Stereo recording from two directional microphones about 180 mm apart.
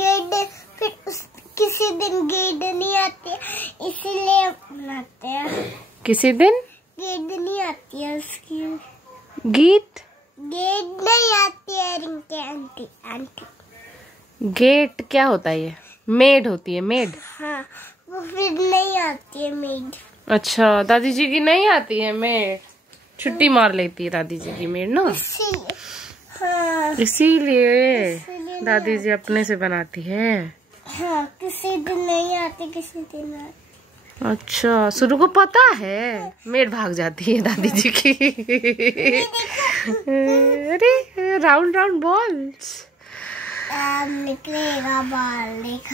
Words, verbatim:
फिर उस किसी दिन गिद्ध नहीं आती इसीलिए बनाते हैं। किसी दिन गिद्ध नहीं आती है उसकी। गिद्ध गेट नहीं आती है रिंके आंटी आंटी। गेट क्या होता है? ये मेड होती है। मेड हाँ, वो फिर नहीं आती है मेड। अच्छा, दादी जी की नहीं आती है मेड, छुट्टी मार लेती है दादी जी की मेड ना, इसीलिए हाँ, इसीलिए दादी जी अपने से बनाती है। हाँ, किसी दिन नहीं आती किसी दिन आती। अच्छा, शुरू को पता है मेड भाग जाती है दादी जी की। अरे राउंड राउंड बॉल्स निकलेगा बाल।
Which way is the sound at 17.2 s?
10° left (ahead or behind).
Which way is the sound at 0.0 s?
15° left (ahead or behind).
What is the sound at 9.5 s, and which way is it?
Speech, 5° right (ahead or behind).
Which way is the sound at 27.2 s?
10° right (ahead or behind).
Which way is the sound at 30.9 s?
10° left (ahead or behind).